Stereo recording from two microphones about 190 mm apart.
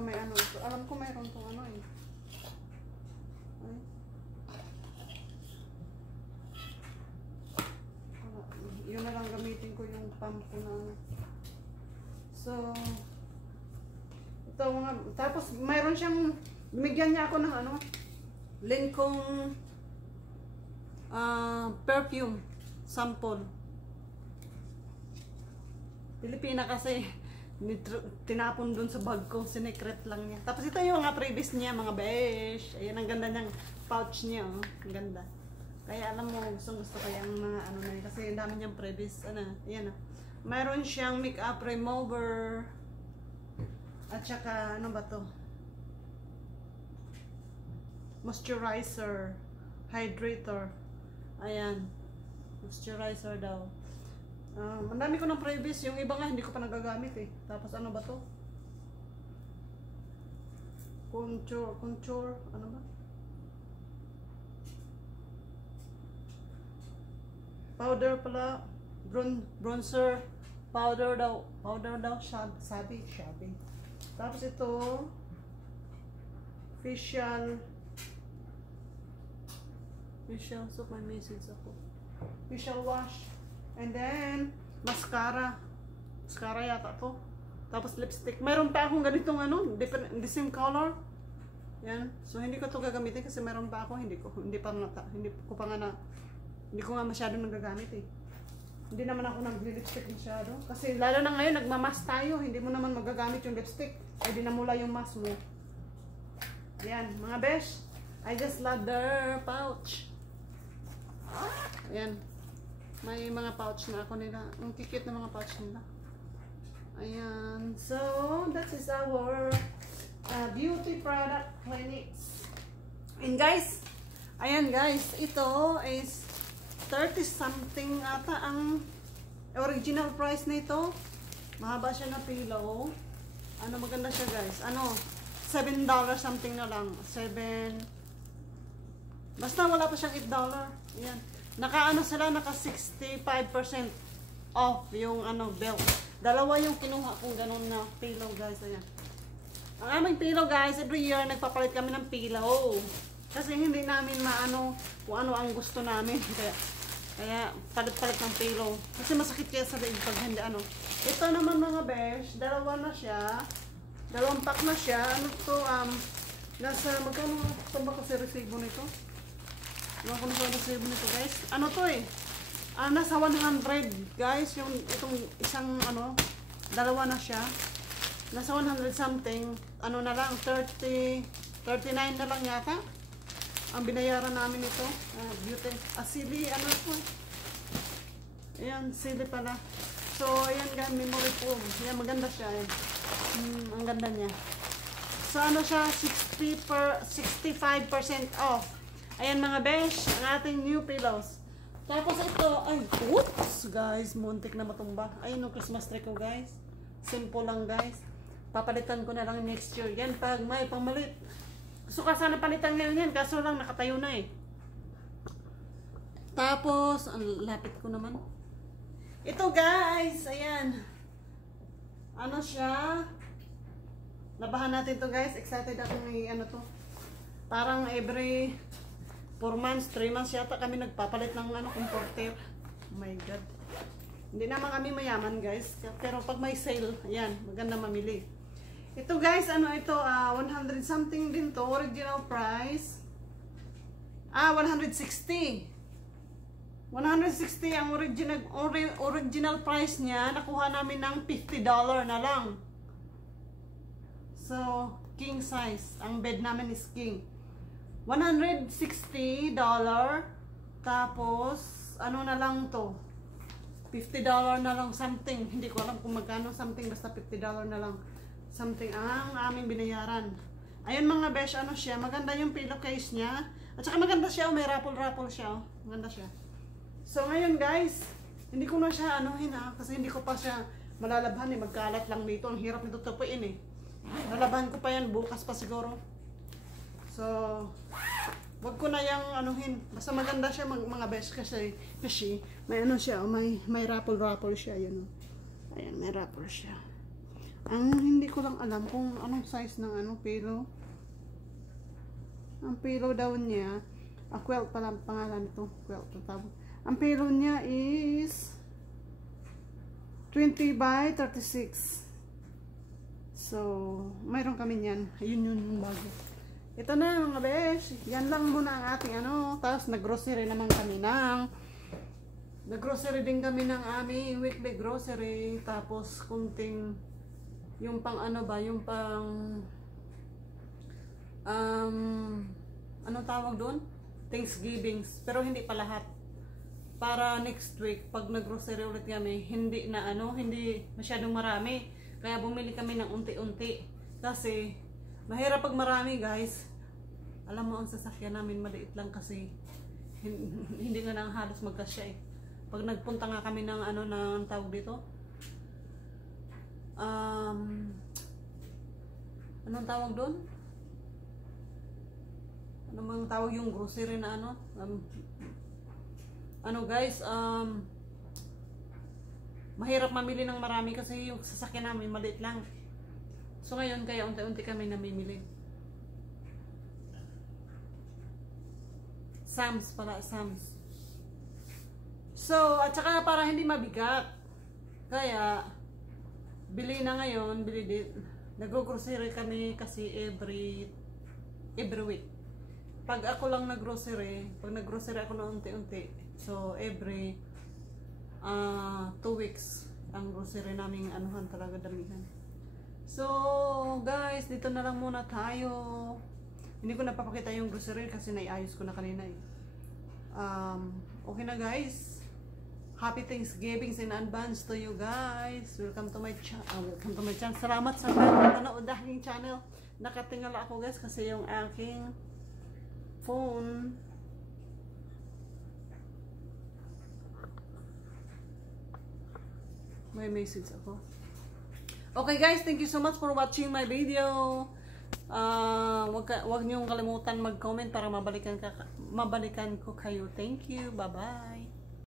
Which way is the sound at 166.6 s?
5° right (ahead or behind).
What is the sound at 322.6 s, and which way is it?
Speech, 5° right (ahead or behind).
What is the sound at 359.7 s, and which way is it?
Speech, 10° right (ahead or behind).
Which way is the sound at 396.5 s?
10° right (ahead or behind).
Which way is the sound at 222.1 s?
Centre (ahead or behind).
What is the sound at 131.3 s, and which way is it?
Sizzle, 5° left (ahead or behind).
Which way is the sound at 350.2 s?
10° right (ahead or behind).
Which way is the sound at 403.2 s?
5° right (ahead or behind).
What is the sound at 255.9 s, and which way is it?
A woman's voice, 5° right (ahead or behind).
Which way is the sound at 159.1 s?
Centre (ahead or behind).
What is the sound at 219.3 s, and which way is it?
Speech, centre (ahead or behind).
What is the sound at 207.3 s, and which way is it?
Speech, 15° right (ahead or behind).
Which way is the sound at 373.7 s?
5° right (ahead or behind).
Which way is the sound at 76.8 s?
10° right (ahead or behind).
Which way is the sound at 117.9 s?
5° right (ahead or behind).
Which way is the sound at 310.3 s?
10° left (ahead or behind).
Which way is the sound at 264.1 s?
10° right (ahead or behind).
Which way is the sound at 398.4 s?
10° right (ahead or behind).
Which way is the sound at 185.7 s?
Centre (ahead or behind).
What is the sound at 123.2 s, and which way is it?
A woman's voice, 10° right (ahead or behind).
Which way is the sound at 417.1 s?
5° right (ahead or behind).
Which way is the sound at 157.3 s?
5° right (ahead or behind).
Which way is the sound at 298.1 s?
35° left (ahead or behind).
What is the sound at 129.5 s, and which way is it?
Speech, centre (ahead or behind).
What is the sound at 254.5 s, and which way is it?
A man's voice, 5° right (ahead or behind).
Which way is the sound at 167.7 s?
15° right (ahead or behind).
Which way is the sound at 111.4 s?
15° right (ahead or behind).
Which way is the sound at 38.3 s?
Centre (ahead or behind).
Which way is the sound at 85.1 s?
5° right (ahead or behind).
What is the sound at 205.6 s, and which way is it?
A woman's voice, 35° right (ahead or behind).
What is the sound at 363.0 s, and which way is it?
Speech, 10° right (ahead or behind).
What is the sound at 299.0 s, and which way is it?
Speech, 5° left (ahead or behind).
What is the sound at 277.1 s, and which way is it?
Speech, 5° right (ahead or behind).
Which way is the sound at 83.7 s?
10° right (ahead or behind).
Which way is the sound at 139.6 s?
5° right (ahead or behind).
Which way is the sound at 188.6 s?
5° left (ahead or behind).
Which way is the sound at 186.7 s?
5° right (ahead or behind).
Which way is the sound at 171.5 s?
5° right (ahead or behind).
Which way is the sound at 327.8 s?
10° right (ahead or behind).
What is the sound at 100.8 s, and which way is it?
A woman's voice, 10° right (ahead or behind).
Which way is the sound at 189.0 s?
5° left (ahead or behind).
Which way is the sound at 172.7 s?
5° right (ahead or behind).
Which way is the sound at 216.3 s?
Centre (ahead or behind).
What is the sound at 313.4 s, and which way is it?
Speech, 10° left (ahead or behind).